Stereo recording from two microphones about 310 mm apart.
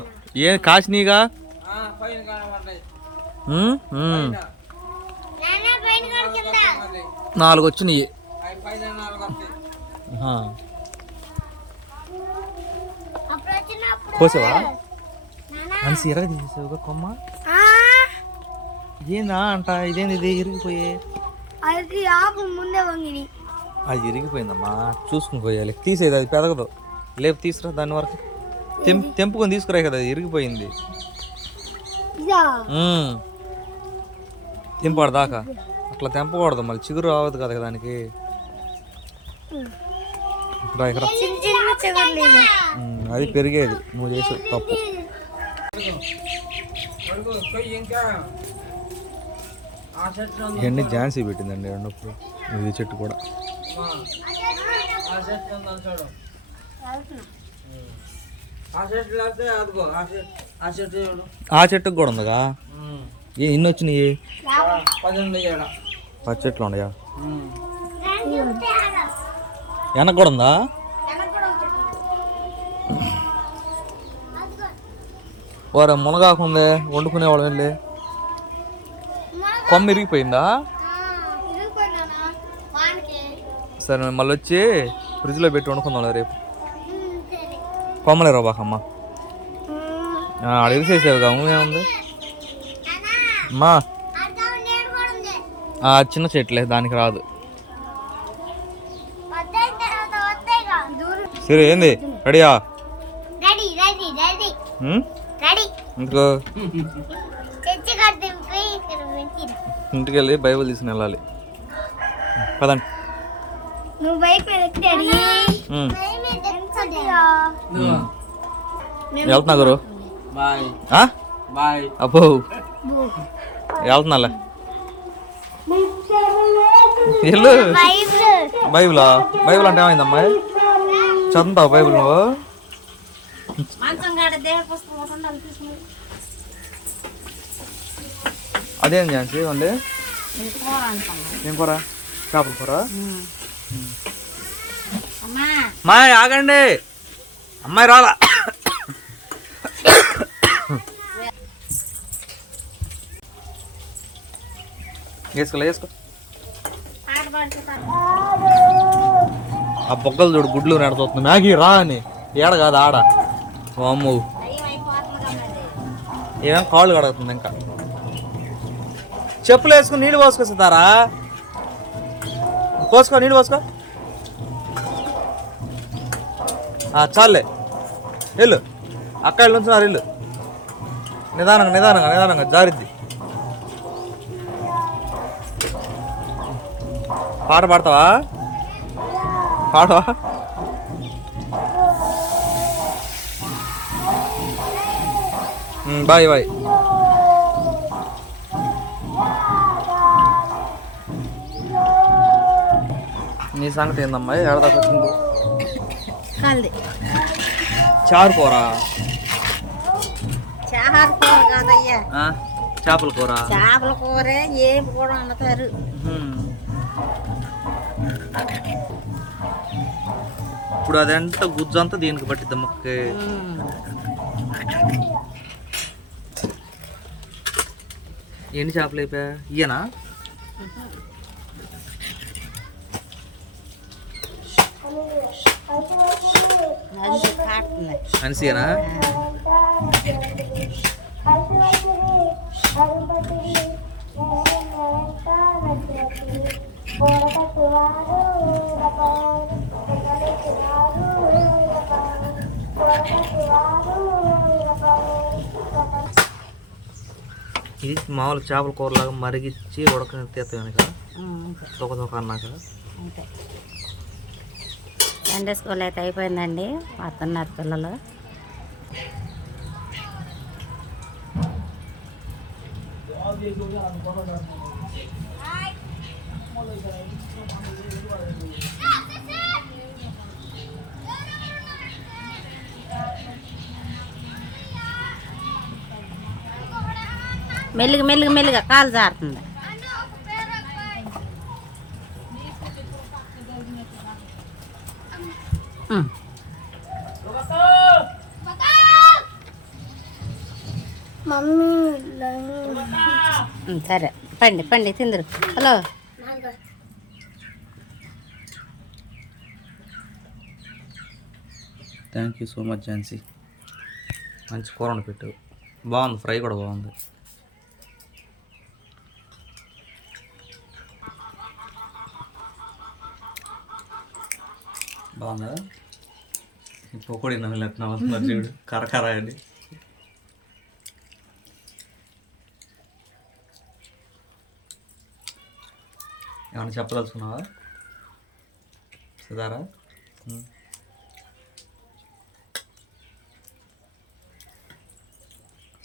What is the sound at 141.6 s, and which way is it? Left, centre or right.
A man's voice, centre.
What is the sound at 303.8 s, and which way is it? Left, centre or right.
Speech, centre.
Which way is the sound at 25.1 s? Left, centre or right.
Centre.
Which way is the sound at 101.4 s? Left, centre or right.
Centre.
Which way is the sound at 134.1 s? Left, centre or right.
Right.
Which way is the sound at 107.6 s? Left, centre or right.
Centre.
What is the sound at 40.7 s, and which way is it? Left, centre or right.
Speech, centre.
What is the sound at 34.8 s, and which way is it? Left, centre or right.
Speech, centre.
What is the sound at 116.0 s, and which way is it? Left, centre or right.
Children playing, centre.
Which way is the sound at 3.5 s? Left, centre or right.
Centre.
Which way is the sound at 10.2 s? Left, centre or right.
Centre.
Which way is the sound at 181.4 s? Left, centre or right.
Centre.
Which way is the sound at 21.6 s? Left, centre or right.
Centre.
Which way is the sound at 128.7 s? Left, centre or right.
Centre.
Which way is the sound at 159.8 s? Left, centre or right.
Centre.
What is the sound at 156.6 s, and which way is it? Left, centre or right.
Stir, left.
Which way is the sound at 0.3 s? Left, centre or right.
Centre.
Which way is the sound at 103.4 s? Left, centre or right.
Right.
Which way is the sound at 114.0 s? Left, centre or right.
Right.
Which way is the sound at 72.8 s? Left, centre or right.
Centre.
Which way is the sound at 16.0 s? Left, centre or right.
Centre.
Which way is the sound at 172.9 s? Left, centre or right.
Centre.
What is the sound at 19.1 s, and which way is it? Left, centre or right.
Speech, centre.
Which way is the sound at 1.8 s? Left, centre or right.
Centre.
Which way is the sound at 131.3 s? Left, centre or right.
Centre.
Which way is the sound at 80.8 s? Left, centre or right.
Right.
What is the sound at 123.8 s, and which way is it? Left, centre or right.
A child's voice, centre.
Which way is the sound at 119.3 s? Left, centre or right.
Centre.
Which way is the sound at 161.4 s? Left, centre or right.
Centre.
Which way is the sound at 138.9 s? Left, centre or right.
Centre.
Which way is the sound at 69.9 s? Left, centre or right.
Centre.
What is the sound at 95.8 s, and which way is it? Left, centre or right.
Speech, centre.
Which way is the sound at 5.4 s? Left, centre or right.
Centre.